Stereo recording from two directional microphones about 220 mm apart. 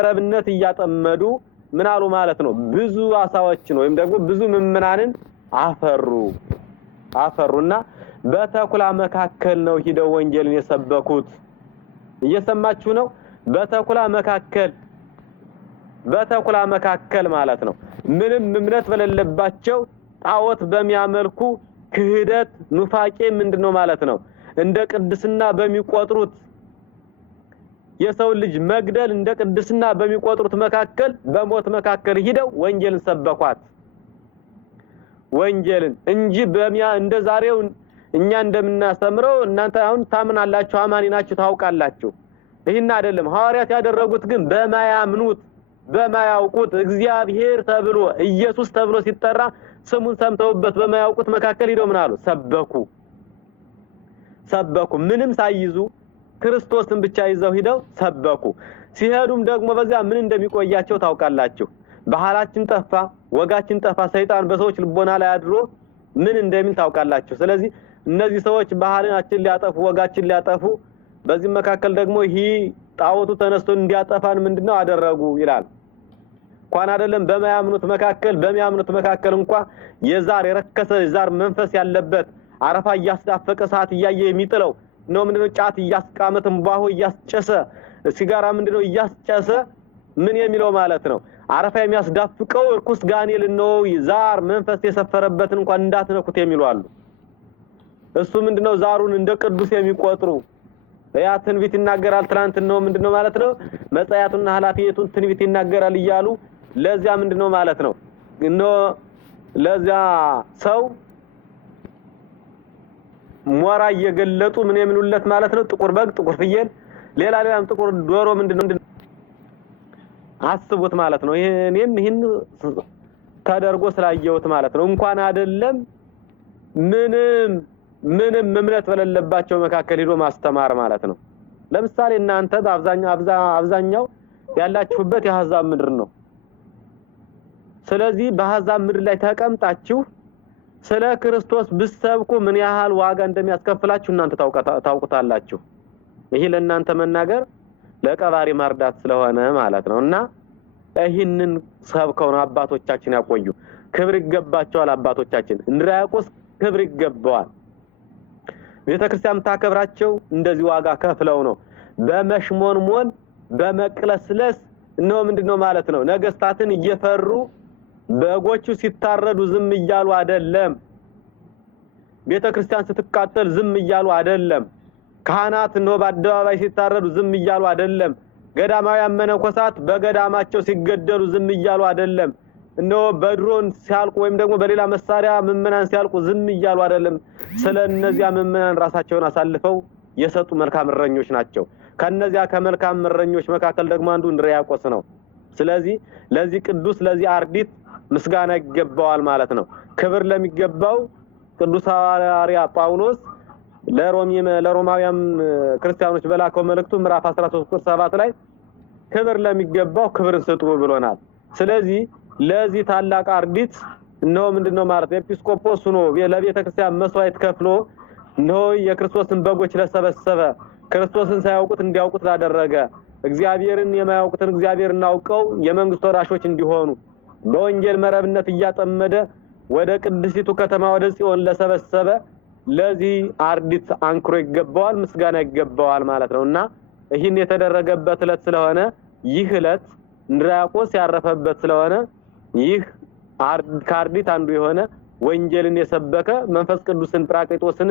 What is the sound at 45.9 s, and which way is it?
Speech, 50° left (ahead or behind).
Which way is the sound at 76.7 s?
50° left (ahead or behind).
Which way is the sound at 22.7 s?
50° left (ahead or behind).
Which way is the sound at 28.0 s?
50° left (ahead or behind).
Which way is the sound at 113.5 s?
40° left (ahead or behind).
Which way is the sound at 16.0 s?
40° left (ahead or behind).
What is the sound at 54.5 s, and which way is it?
Speech, 50° left (ahead or behind).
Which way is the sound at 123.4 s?
45° left (ahead or behind).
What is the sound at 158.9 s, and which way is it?
A man's voice, 50° left (ahead or behind).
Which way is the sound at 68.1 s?
50° left (ahead or behind).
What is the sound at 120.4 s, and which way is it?
A man's voice, 45° left (ahead or behind).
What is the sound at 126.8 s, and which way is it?
A man's voice, 50° left (ahead or behind).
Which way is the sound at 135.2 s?
50° left (ahead or behind).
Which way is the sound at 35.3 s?
50° left (ahead or behind).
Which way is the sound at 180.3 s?
50° left (ahead or behind).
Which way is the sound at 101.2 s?
50° left (ahead or behind).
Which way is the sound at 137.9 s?
50° left (ahead or behind).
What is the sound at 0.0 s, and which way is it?
A man's voice, 50° left (ahead or behind).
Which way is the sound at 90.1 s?
50° left (ahead or behind).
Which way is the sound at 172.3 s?
50° left (ahead or behind).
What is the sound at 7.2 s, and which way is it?
A man's voice, 40° left (ahead or behind).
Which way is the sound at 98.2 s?
45° left (ahead or behind).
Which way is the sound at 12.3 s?
40° left (ahead or behind).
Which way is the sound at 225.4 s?
45° left (ahead or behind).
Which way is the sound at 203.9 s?
50° left (ahead or behind).